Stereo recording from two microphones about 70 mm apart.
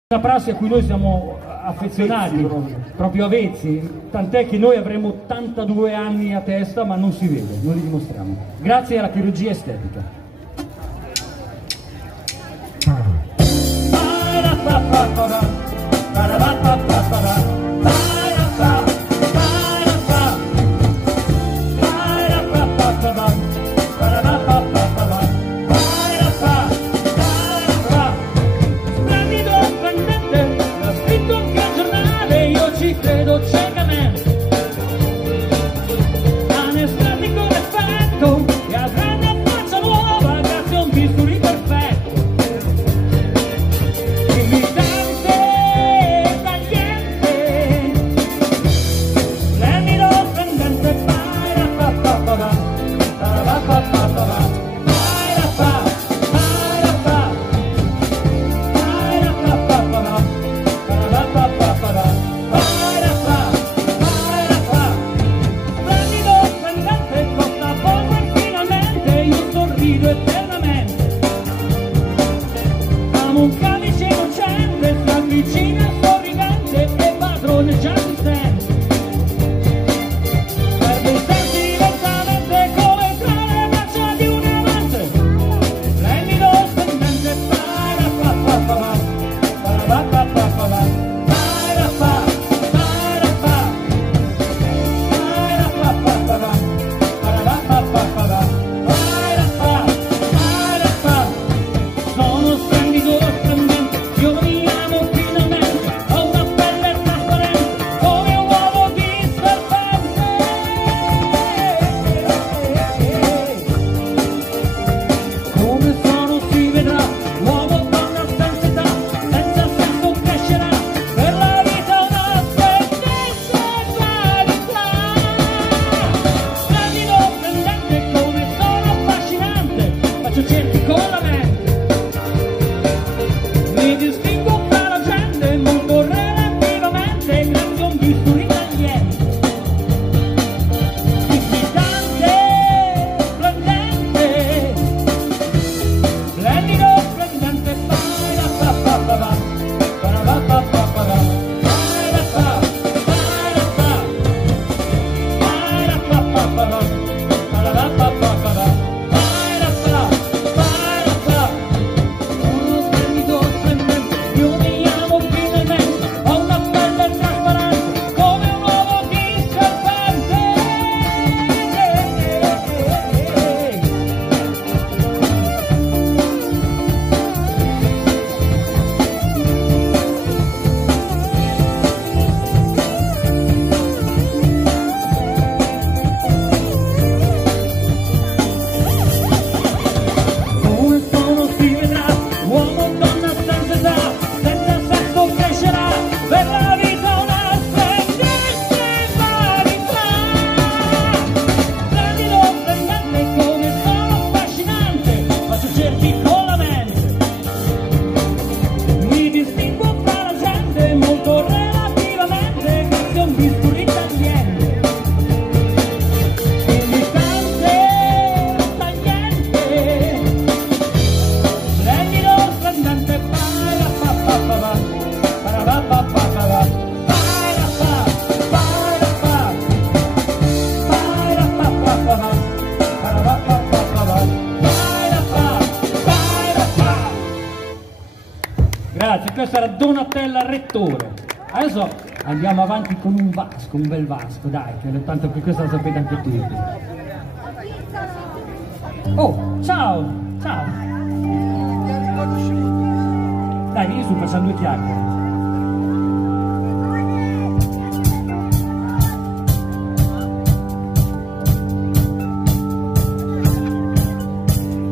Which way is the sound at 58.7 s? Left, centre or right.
Centre.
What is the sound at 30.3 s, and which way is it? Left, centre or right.
Music, centre.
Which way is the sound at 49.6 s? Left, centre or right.
Left.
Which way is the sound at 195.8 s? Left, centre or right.
Left.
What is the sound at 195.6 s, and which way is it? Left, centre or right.
Music, left.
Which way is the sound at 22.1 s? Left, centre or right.
Left.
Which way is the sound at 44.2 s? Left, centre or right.
Centre.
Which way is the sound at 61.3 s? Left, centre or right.
Centre.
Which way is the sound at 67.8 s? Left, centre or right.
Centre.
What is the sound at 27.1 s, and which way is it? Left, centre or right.
Music, centre.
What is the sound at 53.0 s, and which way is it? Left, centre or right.
Music, centre.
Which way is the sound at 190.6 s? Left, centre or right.
Left.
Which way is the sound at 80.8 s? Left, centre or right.
Centre.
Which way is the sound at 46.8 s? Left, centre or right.
Centre.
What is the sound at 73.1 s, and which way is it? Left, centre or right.
Music, centre.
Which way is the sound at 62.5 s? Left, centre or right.
Centre.